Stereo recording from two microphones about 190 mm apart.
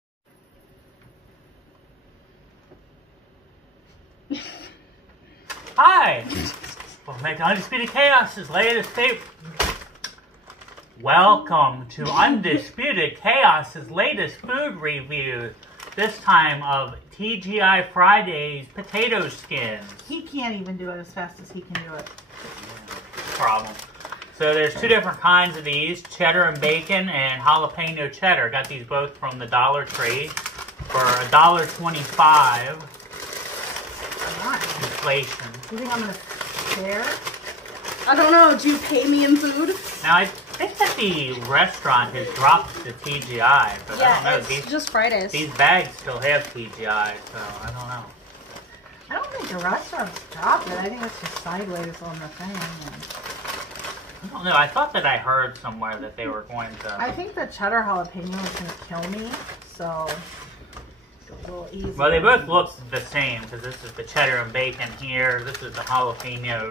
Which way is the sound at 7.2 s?
5° right (ahead or behind).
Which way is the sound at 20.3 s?
15° left (ahead or behind).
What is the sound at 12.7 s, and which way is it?
Speech, 5° right (ahead or behind).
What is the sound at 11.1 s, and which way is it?
Speech, 10° right (ahead or behind).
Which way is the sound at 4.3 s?
60° left (ahead or behind).